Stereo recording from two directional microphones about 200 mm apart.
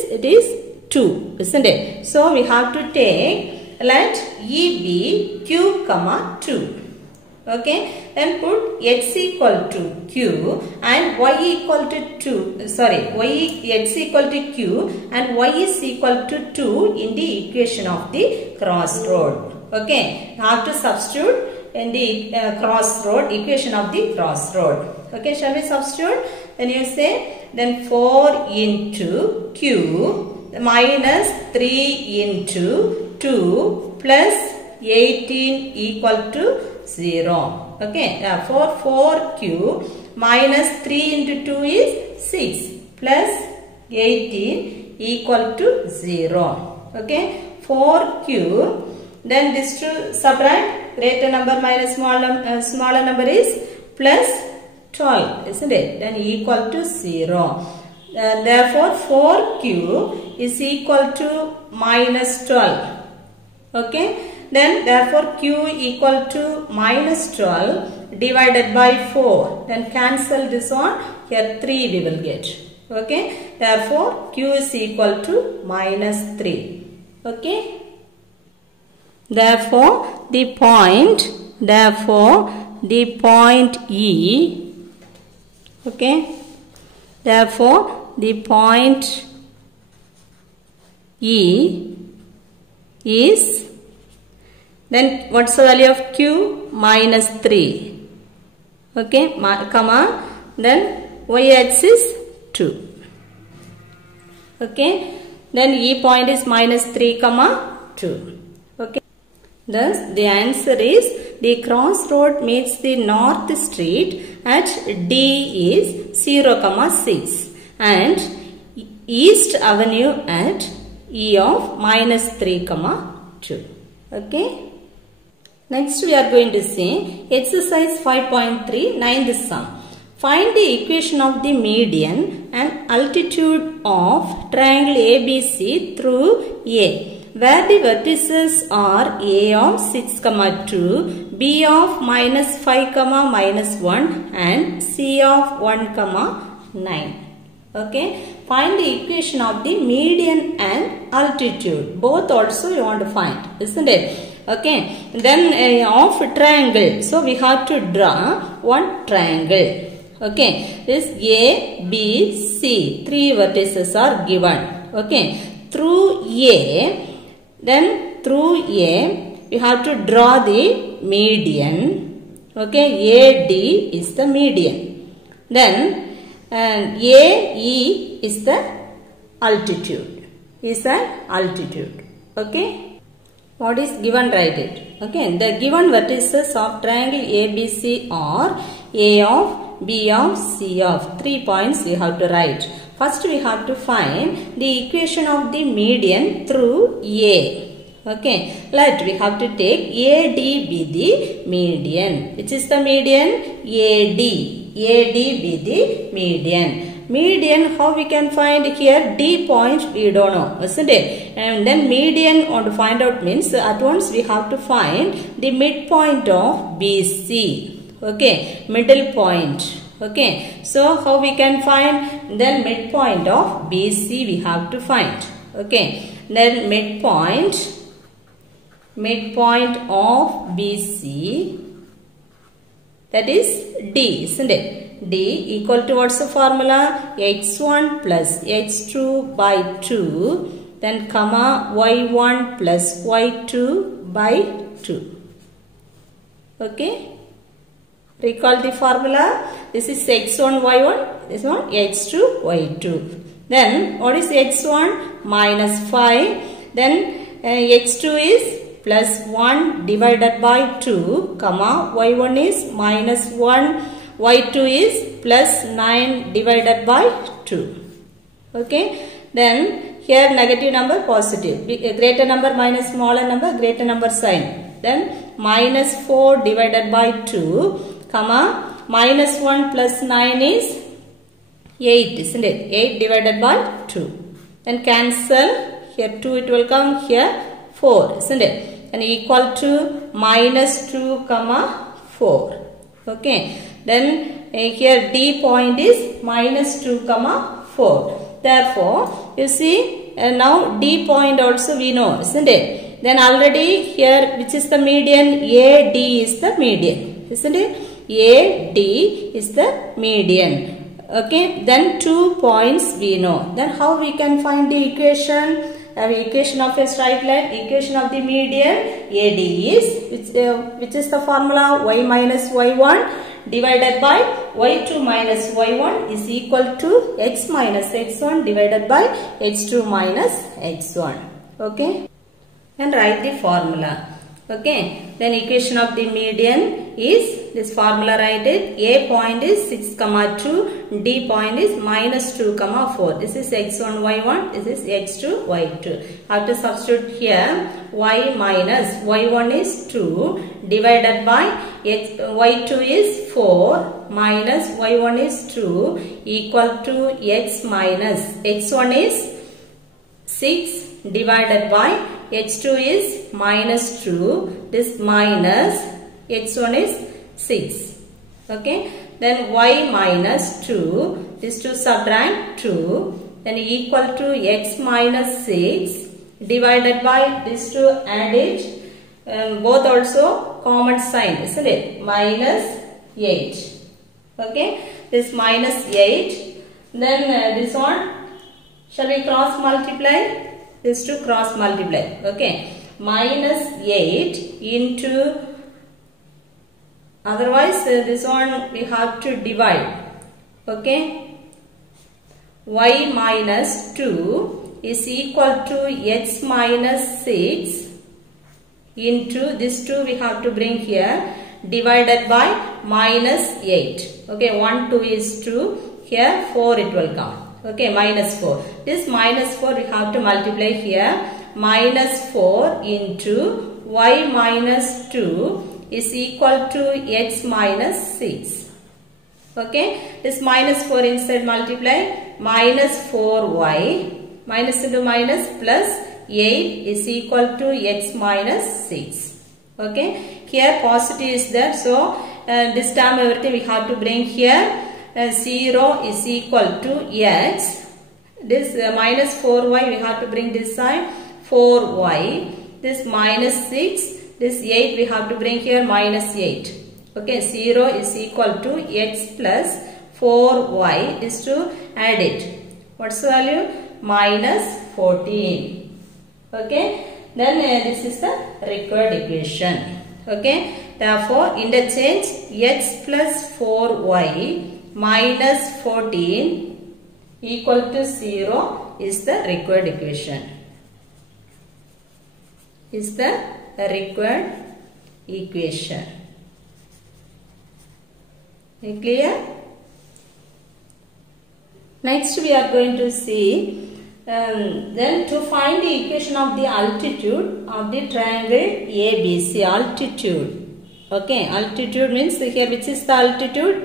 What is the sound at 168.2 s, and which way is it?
A woman's voice, 30° right (ahead or behind).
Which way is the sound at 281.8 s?
35° right (ahead or behind).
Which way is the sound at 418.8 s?
50° right (ahead or behind).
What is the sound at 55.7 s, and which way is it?
A woman's voice, 40° right (ahead or behind).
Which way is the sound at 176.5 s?
30° right (ahead or behind).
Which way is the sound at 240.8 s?
35° right (ahead or behind).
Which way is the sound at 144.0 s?
35° right (ahead or behind).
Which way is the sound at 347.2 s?
55° right (ahead or behind).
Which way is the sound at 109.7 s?
25° right (ahead or behind).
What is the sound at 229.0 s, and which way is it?
A woman's voice, 40° right (ahead or behind).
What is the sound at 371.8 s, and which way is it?
A woman's voice, 55° right (ahead or behind).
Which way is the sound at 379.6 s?
50° right (ahead or behind).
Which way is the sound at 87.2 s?
50° right (ahead or behind).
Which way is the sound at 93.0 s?
50° right (ahead or behind).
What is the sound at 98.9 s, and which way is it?
A woman's voice, 50° right (ahead or behind).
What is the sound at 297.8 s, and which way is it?
A woman's voice, 35° right (ahead or behind).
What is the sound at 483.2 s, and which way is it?
A woman's voice, 45° right (ahead or behind).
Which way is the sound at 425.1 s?
50° right (ahead or behind).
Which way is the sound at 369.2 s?
55° right (ahead or behind).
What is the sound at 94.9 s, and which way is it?
A woman's voice, 50° right (ahead or behind).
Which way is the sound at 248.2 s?
35° right (ahead or behind).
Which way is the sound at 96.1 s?
50° right (ahead or behind).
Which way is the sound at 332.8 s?
40° right (ahead or behind).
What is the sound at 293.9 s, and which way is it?
A woman's voice, 35° right (ahead or behind).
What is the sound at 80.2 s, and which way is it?
A woman's voice, 50° right (ahead or behind).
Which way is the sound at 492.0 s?
25° right (ahead or behind).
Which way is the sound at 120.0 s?
35° right (ahead or behind).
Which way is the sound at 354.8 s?
55° right (ahead or behind).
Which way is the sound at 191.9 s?
25° right (ahead or behind).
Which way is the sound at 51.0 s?
35° right (ahead or behind).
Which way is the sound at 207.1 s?
30° right (ahead or behind).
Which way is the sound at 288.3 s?
35° right (ahead or behind).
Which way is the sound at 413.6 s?
50° right (ahead or behind).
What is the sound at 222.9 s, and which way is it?
A woman's voice, 35° right (ahead or behind).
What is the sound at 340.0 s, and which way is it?
A woman's voice, 45° right (ahead or behind).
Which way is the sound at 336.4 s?
50° right (ahead or behind).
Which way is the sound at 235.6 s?
40° right (ahead or behind).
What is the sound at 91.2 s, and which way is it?
A woman's voice, 50° right (ahead or behind).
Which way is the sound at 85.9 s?
35° right (ahead or behind).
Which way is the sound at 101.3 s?
45° right (ahead or behind).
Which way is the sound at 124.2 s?
15° right (ahead or behind).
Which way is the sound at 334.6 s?
50° right (ahead or behind).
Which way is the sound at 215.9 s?
35° right (ahead or behind).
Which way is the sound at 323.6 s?
30° right (ahead or behind).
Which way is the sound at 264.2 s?
35° right (ahead or behind).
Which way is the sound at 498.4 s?
30° right (ahead or behind).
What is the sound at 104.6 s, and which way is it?
A woman's voice, 35° right (ahead or behind).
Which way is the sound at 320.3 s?
20° right (ahead or behind).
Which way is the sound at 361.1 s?
55° right (ahead or behind).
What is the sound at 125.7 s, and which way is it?
A woman's voice, 25° right (ahead or behind).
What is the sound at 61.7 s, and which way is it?
A woman's voice, 40° right (ahead or behind).